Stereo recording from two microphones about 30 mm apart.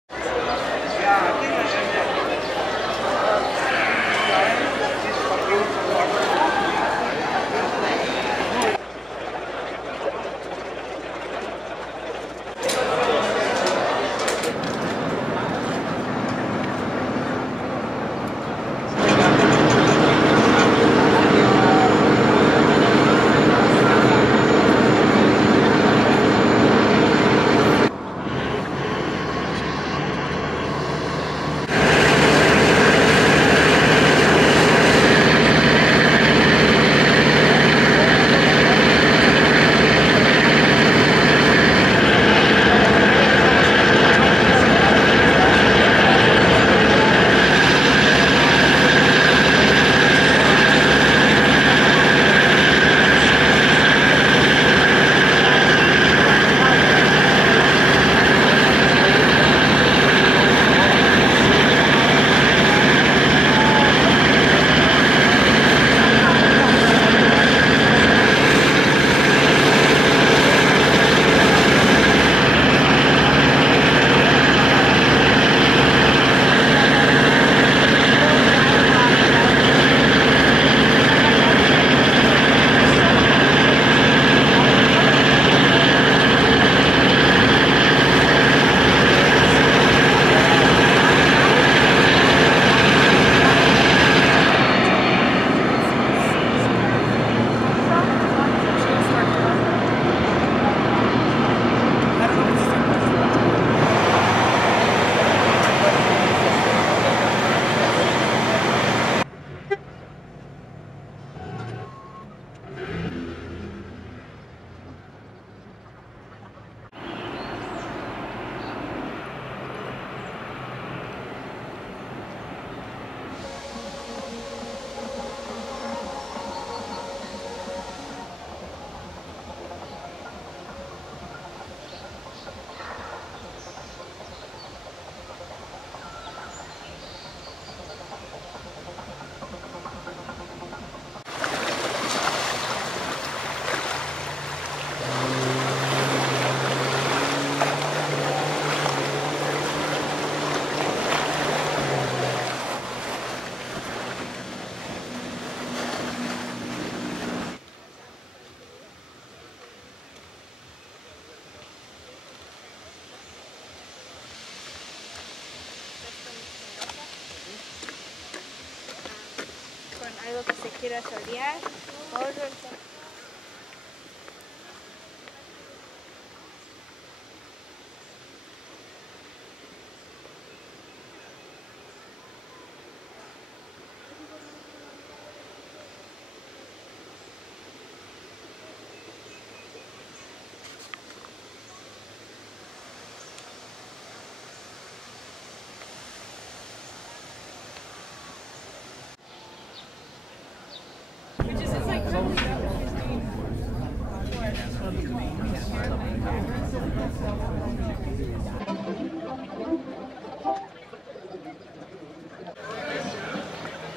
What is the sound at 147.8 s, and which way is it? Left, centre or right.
Boat, centre.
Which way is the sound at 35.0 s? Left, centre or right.
Right.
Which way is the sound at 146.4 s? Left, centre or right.
Right.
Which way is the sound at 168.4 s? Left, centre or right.
Centre.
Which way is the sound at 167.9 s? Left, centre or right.
Centre.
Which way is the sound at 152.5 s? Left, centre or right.
Right.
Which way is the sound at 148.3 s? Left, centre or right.
Centre.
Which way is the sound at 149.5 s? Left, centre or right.
Right.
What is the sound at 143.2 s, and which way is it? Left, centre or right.
Stream, left.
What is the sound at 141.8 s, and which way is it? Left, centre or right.
Vehicle, centre.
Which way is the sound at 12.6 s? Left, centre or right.
Centre.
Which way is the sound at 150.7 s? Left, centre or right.
Right.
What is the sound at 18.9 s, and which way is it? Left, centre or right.
Vehicle, right.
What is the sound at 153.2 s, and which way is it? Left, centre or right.
Waves, centre.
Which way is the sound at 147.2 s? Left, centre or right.
Centre.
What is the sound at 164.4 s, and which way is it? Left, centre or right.
Waterfall, centre.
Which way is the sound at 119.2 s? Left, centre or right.
Centre.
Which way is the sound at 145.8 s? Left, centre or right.
Right.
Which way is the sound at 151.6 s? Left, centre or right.
Centre.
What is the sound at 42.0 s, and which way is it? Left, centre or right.
Vehicle, centre.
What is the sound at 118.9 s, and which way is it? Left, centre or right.
Vehicle, centre.